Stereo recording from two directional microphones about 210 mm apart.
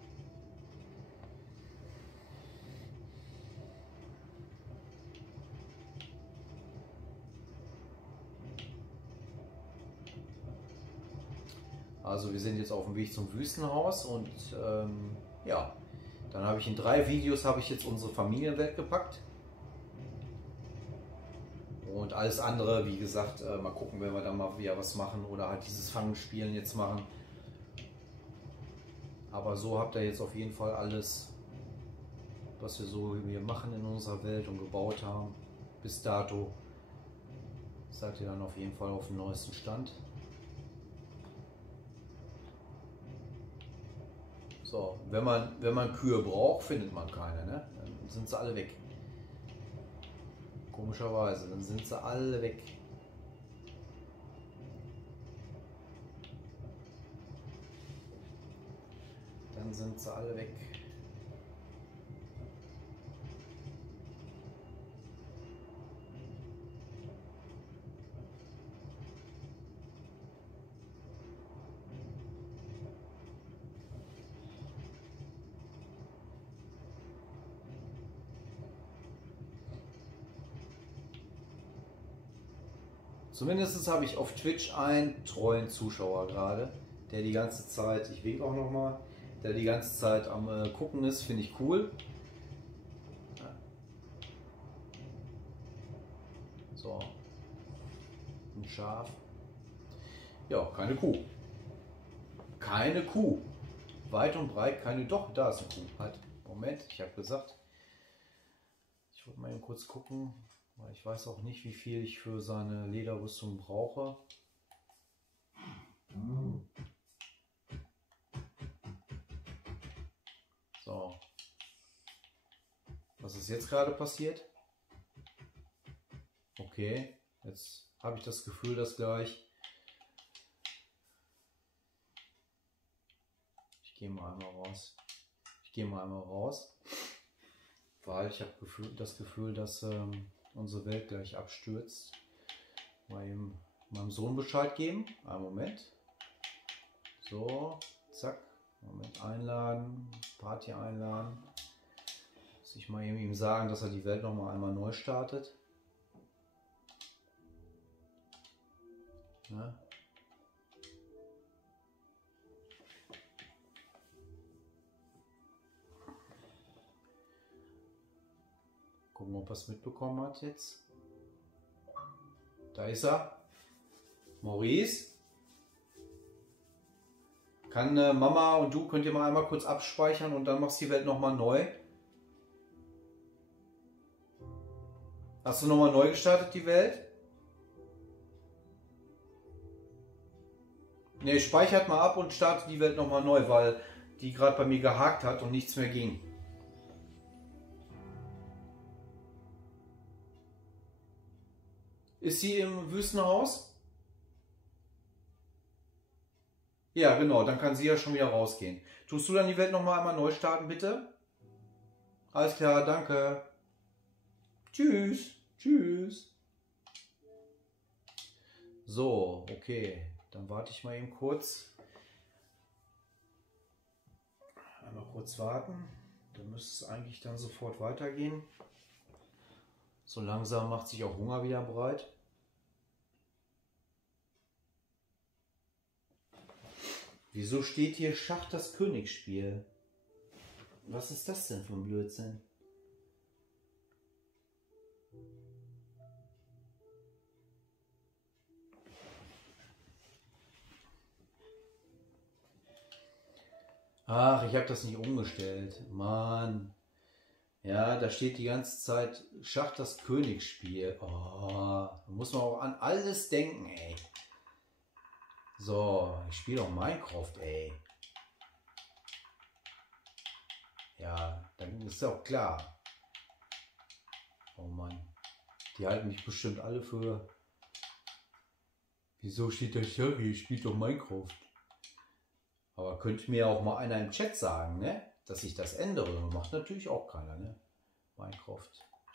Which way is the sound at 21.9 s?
20° right (ahead or behind).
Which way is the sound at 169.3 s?
20° right (ahead or behind).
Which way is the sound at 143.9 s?
20° right (ahead or behind).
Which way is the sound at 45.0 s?
15° right (ahead or behind).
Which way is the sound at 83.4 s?
20° right (ahead or behind).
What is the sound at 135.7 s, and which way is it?
Speech, 20° right (ahead or behind).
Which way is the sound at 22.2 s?
15° right (ahead or behind).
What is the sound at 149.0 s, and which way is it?
Speech, 20° right (ahead or behind).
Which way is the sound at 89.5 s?
15° right (ahead or behind).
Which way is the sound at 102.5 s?
20° right (ahead or behind).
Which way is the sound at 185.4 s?
20° right (ahead or behind).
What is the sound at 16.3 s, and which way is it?
Speech, 20° right (ahead or behind).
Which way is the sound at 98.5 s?
20° right (ahead or behind).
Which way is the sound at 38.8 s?
20° right (ahead or behind).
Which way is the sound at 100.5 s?
20° right (ahead or behind).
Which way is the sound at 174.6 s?
20° right (ahead or behind).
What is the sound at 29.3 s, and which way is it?
Speech, 20° right (ahead or behind).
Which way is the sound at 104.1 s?
20° right (ahead or behind).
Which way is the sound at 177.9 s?
20° right (ahead or behind).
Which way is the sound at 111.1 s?
15° right (ahead or behind).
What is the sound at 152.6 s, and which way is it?
Speech, 15° right (ahead or behind).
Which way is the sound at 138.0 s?
15° right (ahead or behind).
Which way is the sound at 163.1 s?
20° right (ahead or behind).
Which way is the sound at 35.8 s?
20° right (ahead or behind).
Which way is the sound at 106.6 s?
15° right (ahead or behind).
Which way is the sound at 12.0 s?
20° right (ahead or behind).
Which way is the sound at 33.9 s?
20° right (ahead or behind).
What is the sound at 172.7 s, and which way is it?
Speech, 20° right (ahead or behind).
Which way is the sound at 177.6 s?
20° right (ahead or behind).